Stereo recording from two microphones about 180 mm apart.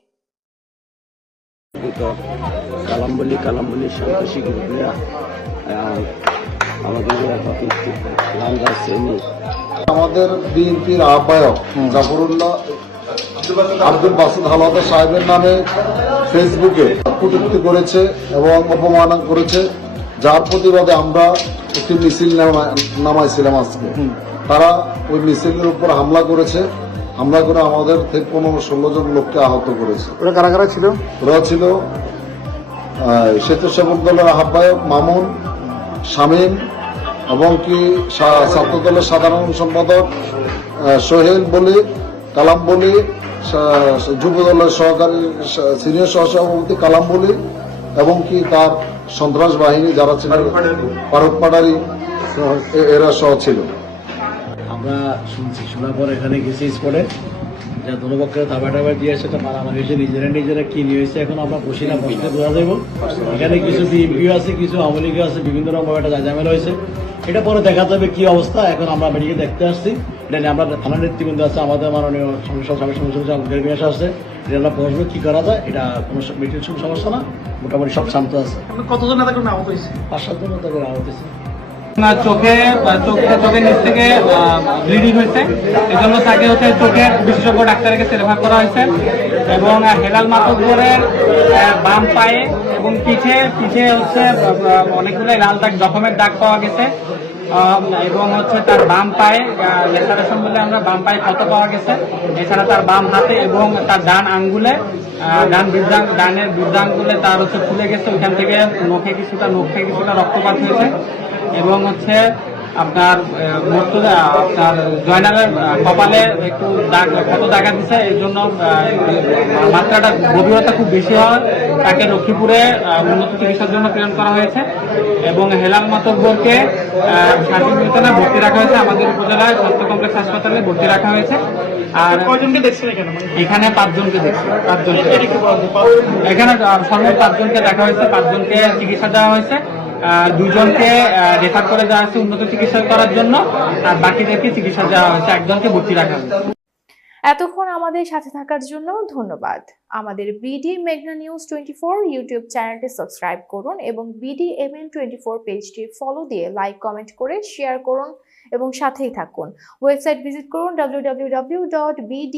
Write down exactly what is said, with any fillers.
Ito, Kalambali, Kalambali, Shantashi Group, আমাদের বিএনপির আহ্বায়ক জাফরুল্লাহ আব্দুল বাসুদ হাওলাদার সাহেবের নামে ফেসবুকে কটূক্তি করেছে এবং অপমান করেছে, যার প্রতিবাদে আমরা একটি মিছিল নামাইছিলাম আজকে। তারা ওই মিছিলের উপর হামলা করেছে, হামলা করে আমাদের থেকে পনেরো ষোলো জন লোককে আহত করেছে। ওরা কারা কারা ছিল? ওরা ছিল স্বেচ্ছাসেবক দলের আহ্বায়ক মামুন, শামীম এবং কি ছাত্র দলের সাধারণ সম্পাদক সোহেল বলি, কালাম বলি, যুব দলের সহকারী সিনিয়র সহসভাপতি কালাম বলি এবং কি তার সন্ত্রাস বাহিনী যারা ছিল ফারুক পাটারি এরা সহ ছিল। আমরা শুনছি, শোনার পর এখানে গেছি স্পটে, যা দলপক্ষের দাবা টাবা দিয়ে সেটা মারামারি হয়েছে, নিজেরা নিজেরা কি নিয়ে হয়েছে এখন আমরা বসি না, বসলে বোঝা যাবো। এখানে কিছু বিএনপিও আছে, কিছু আওয়ামী লীগও আছে, বিভিন্ন রকম একটা ঝামেলা হয়েছে, এটা পরে দেখা যাবে কি অবস্থা। এখন আমরা মেডিকেল দেখতে আসছি, এটা আমরা থানা নেতৃবৃন্দ আছে, আমাদের মাননীয় সংসদ সদস্য আছে, এটা আমরা বসবো কি করা যায়, এটা কোনো মেডিকেল সমস্যা না, মোটামুটি সব শান্ত আছে। কতজন নেতা কর্মী আহত হয়েছে? পাঁচ সাতজন নেতা কর্মী আহত হয়েছে। চোখে চোখটা চোখের নিচ থেকে ব্লিডিং হয়েছে, এই জন্য তাকে হচ্ছে চোখের বিশেষজ্ঞ ডাক্তারের কাছে রেফার করা হয়েছে এবং হেলাল মাতবরের বাম পায়ে এবং পিঠে পিঠে হচ্ছে অনেকগুলো লাল দাগ জখমের দাগ পাওয়া গেছে এবং হচ্ছে তার বাম পায়ে লেসারেশন বলে আমরা বাম পায়ে ক্ষত পাওয়া গেছে। এছাড়া তার বাম হাতে এবং তার ডান আঙ্গুলে ডান বৃদ্ধাঙ্গ ডানের বৃদ্ধাঙ্গুলে তার হচ্ছে ফুলে গেছে, ওইখান থেকে নখে কিছুটা নখে কিছুটা রক্তপাত হয়েছে এবং হচ্ছে আপনার আপনার জয়নালের কপালে একটু দাগ ক্ষত দেখা দিচ্ছে, এর জন্য মাত্রাটা গভীরতা খুব বেশি হয়, তাকে লক্ষ্মীপুরে উন্নত চিকিৎসার জন্য প্রেরণ করা হয়েছে এবং হেলাল মাতব্বরকে শান্তিনিকেতনে ভর্তি রাখা হয়েছে, আমাদের উপজেলায় স্বাস্থ্য কমপ্লেক্স হাসপাতালে ভর্তি রাখা হয়েছে। আর কয়জনকে দেখছেন এখানে? পাঁচজনকে দেখছি, পাঁচজনকে এখানে সর্বোচ্চ পাঁচজনকে দেখা হয়েছে, পাঁচজনকে চিকিৎসা দেওয়া হয়েছে, দুজনকে রেফার করে দেওয়া হয়েছে উন্নত চিকিৎসা করার জন্য, আর বাকিদেরকে চিকিৎসা দেওয়া হয়েছে, একজনকে ভর্তি রাখা হয়েছে। এতক্ষণ আমাদের সাথে থাকার জন্য ধন্যবাদ। আমাদের বিডি মেঘনা নিউজ টোয়েন্টি ফোর ইউটিউব চ্যানেলটি সাবস্ক্রাইব করুন এবং বিডিএমএন টোয়েন্টি ফোর পেজটি ফলো দিয়ে লাইক কমেন্ট করে শেয়ার করুন এবং সাথেই থাকুন। ওয়েবসাইট ভিজিট করুন W W W dot BD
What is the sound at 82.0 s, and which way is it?
A man's voice, centre (ahead or behind).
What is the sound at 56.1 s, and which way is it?
Speech, centre (ahead or behind).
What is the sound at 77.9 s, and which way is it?
A man's voice, centre (ahead or behind).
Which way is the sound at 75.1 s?
Centre (ahead or behind).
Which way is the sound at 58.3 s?
Centre (ahead or behind).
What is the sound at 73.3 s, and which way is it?
A man's voice, 5° left (ahead or behind).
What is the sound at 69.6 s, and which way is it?
A man's voice, centre (ahead or behind).